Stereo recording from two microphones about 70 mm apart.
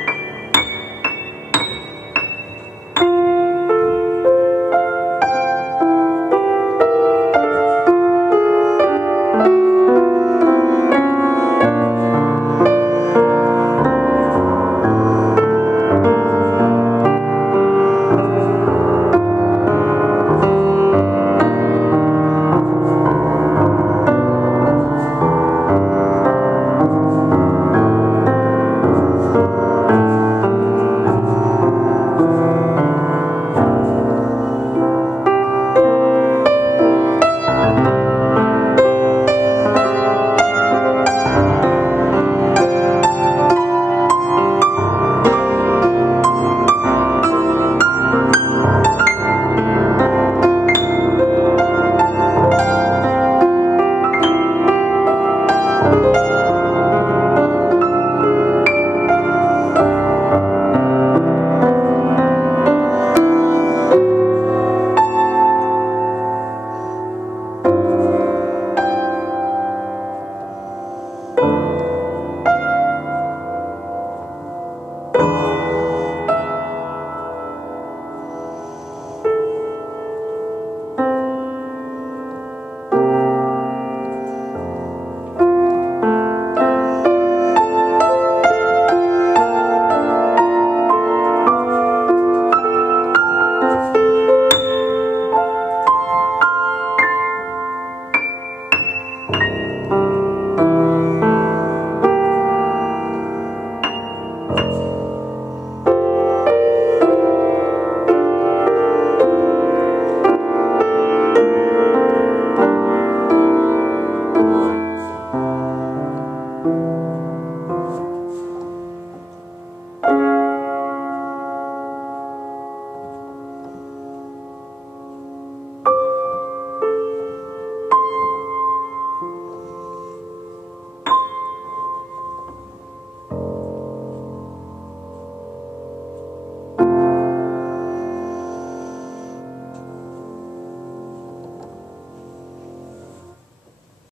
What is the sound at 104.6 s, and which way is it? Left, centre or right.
Music, right.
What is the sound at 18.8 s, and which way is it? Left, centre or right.
Music, right.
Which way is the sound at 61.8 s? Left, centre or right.
Right.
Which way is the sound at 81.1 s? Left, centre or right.
Centre.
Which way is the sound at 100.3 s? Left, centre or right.
Right.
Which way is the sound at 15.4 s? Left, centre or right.
Right.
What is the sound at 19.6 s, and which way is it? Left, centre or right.
Music, right.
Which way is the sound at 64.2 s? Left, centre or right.
Right.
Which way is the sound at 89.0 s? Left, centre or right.
Centre.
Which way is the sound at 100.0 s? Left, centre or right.
Centre.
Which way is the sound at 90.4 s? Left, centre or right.
Right.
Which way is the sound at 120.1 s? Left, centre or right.
Right.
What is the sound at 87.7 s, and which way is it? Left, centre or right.
Music, right.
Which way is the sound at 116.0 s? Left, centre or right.
Right.